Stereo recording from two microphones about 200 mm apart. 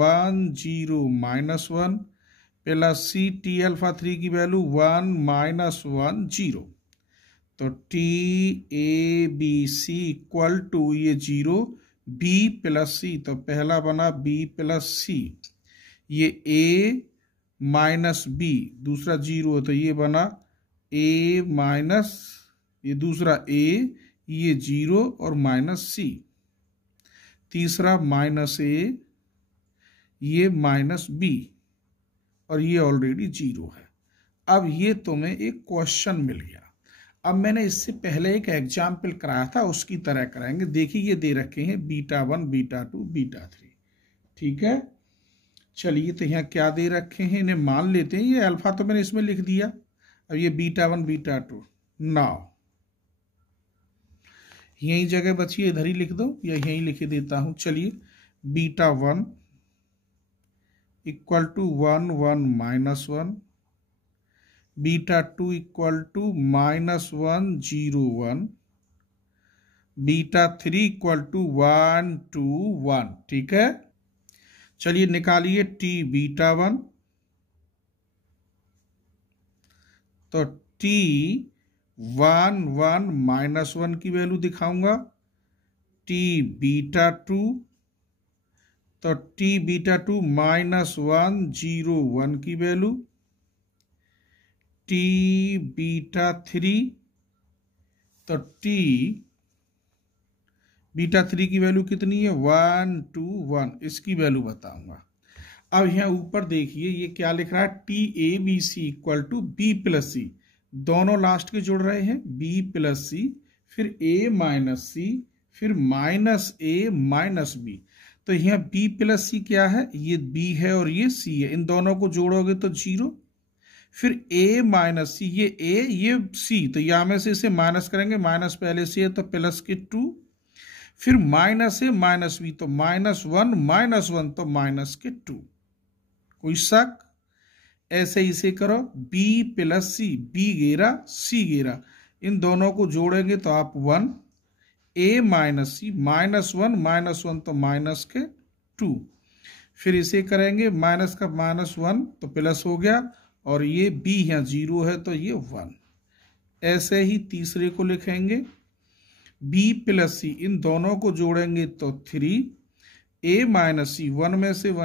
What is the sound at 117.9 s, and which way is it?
Speech, 50° left (ahead or behind).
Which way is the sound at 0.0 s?
55° left (ahead or behind).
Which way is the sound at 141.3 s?
50° left (ahead or behind).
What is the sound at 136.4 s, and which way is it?
Speech, 55° left (ahead or behind).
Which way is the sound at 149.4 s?
50° left (ahead or behind).